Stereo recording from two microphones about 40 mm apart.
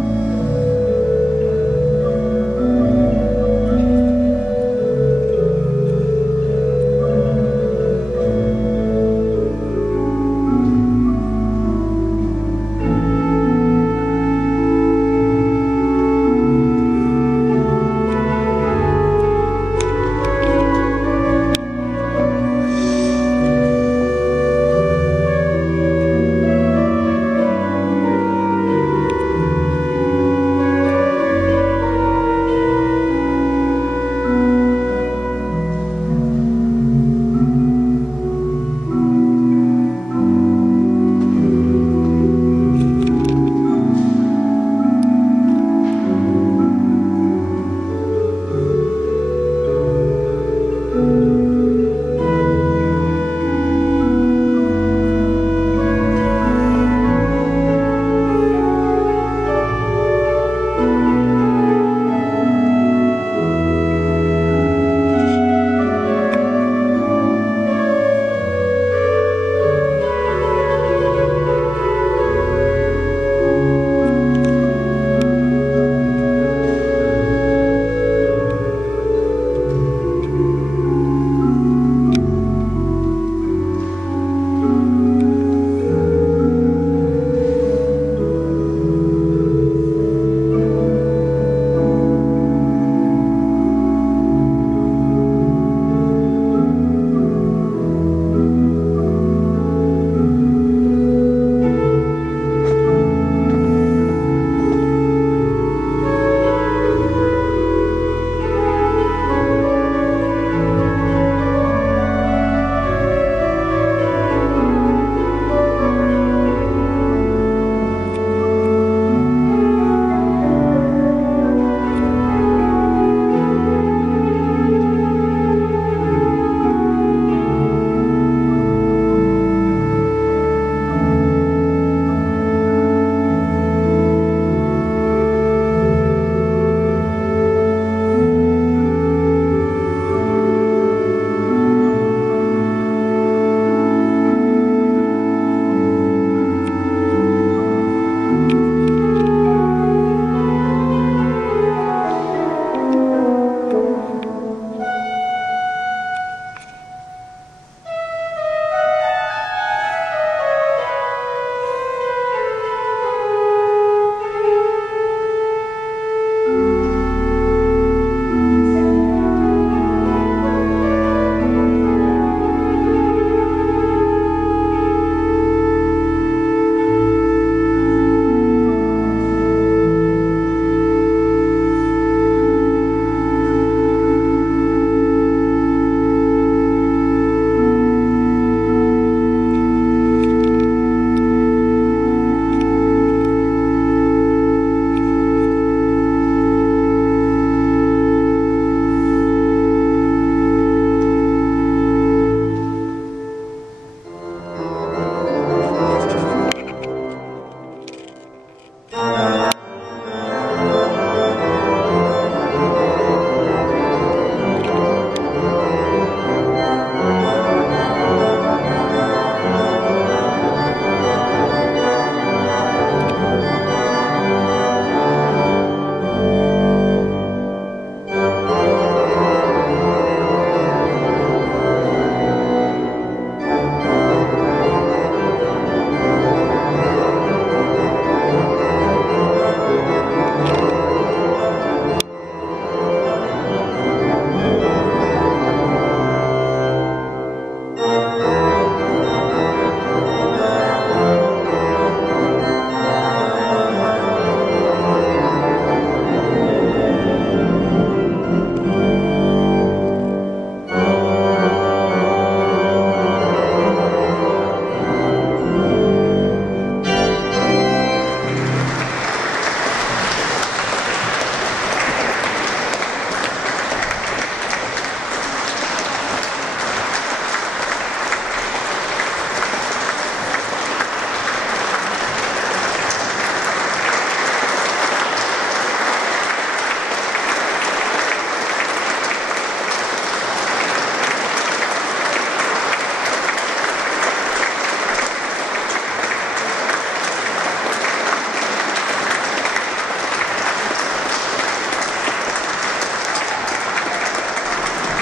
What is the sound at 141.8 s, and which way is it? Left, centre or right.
Music, centre.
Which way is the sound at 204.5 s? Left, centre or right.
Centre.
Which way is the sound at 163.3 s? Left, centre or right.
Centre.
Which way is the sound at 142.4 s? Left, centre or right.
Centre.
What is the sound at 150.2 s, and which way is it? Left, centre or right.
Music, centre.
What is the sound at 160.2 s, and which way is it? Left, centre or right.
Music, centre.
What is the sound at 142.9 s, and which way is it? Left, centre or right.
Music, centre.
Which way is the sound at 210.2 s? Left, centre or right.
Centre.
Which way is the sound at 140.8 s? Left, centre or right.
Centre.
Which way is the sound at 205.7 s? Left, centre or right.
Centre.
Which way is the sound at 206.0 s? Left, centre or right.
Centre.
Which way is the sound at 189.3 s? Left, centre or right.
Centre.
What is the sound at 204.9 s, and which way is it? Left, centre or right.
Organ, centre.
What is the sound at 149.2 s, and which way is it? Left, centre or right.
Music, centre.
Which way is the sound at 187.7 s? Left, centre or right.
Centre.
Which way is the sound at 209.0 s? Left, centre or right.
Centre.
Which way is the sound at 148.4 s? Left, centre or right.
Centre.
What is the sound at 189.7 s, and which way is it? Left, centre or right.
Music, centre.